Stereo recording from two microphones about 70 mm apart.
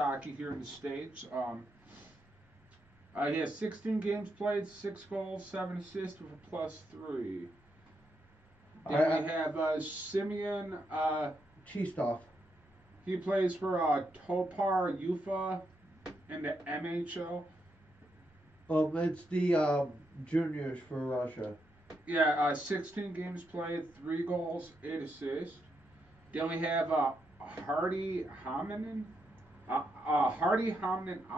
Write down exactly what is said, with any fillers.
hockey here in the States. Um, uh, he has sixteen games played, six goals, seven assists with a plus three. Then uh, we have uh, Simeon uh, Chistov. He plays for uh, Topar Ufa in the M H L. Oh, it's the uh, juniors for Russia. Yeah, uh, sixteen games played, three goals, eight assists. Then we have uh, Hardy Haminen. Uh, uh, Hardy Haminen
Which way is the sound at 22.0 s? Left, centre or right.
Right.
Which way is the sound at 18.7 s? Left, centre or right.
Centre.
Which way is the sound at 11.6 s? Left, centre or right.
Left.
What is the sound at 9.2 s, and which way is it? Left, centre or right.
Speech, right.